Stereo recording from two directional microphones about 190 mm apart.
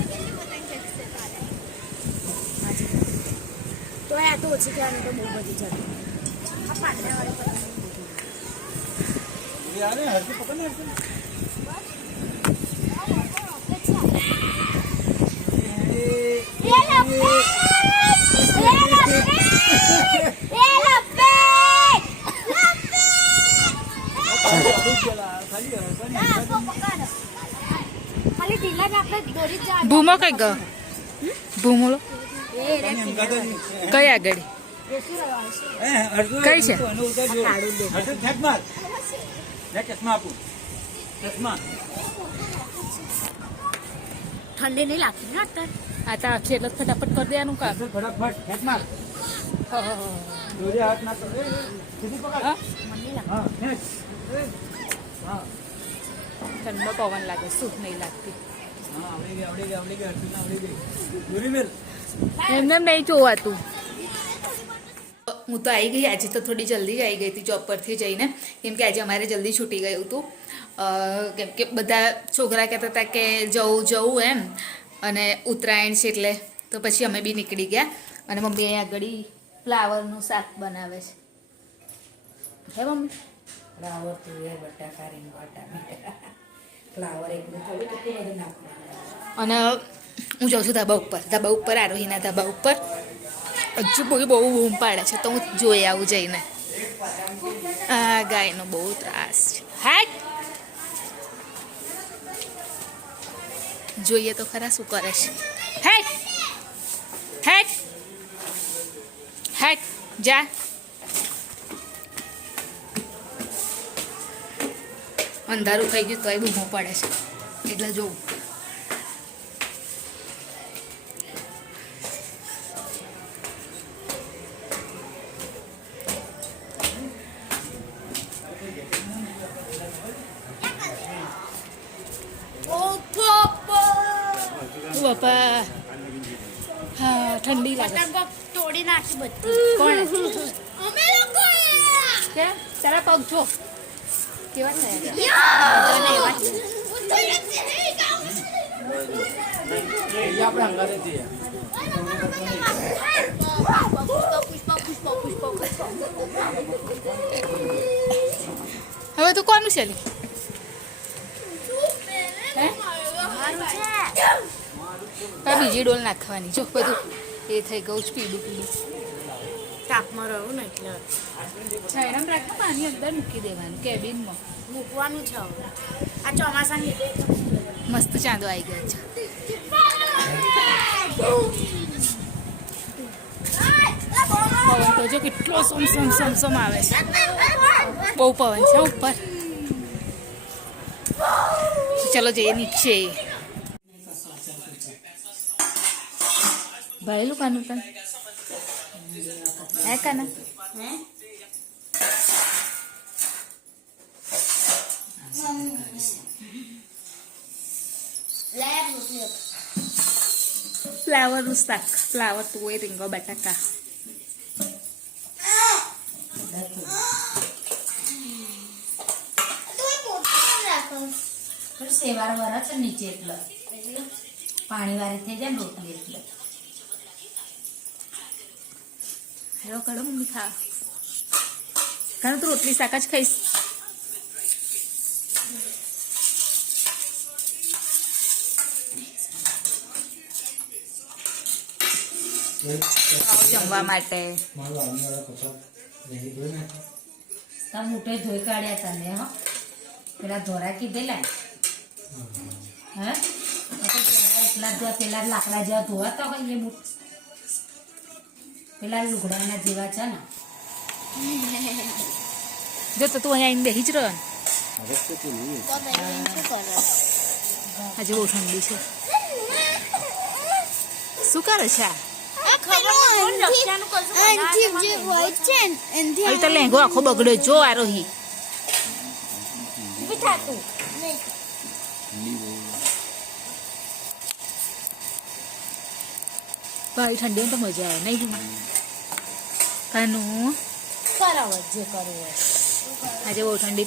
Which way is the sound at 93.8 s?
5° right (ahead or behind).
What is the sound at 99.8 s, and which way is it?
A woman's voice, 5° left (ahead or behind).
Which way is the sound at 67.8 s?
10° right (ahead or behind).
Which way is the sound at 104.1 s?
5° right (ahead or behind).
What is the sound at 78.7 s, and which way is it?
A woman's voice, 30° left (ahead or behind).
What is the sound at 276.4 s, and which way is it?
Speech, 10° right (ahead or behind).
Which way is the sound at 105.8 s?
10° left (ahead or behind).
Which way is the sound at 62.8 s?
10° left (ahead or behind).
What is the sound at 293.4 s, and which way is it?
Speech, 10° right (ahead or behind).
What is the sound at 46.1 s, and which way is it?
A woman's voice, 10° right (ahead or behind).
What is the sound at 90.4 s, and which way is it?
Speech, 5° right (ahead or behind).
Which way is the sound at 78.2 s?
15° left (ahead or behind).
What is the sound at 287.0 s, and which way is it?
Speech, 15° right (ahead or behind).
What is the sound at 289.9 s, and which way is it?
Speech, 5° left (ahead or behind).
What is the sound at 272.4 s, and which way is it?
Speech, 35° left (ahead or behind).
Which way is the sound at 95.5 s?
5° left (ahead or behind).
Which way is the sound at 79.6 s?
20° left (ahead or behind).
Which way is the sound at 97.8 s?
5° left (ahead or behind).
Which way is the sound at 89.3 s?
15° left (ahead or behind).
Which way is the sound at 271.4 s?
10° right (ahead or behind).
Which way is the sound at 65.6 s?
5° right (ahead or behind).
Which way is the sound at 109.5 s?
5° right (ahead or behind).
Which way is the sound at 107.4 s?
Centre (ahead or behind).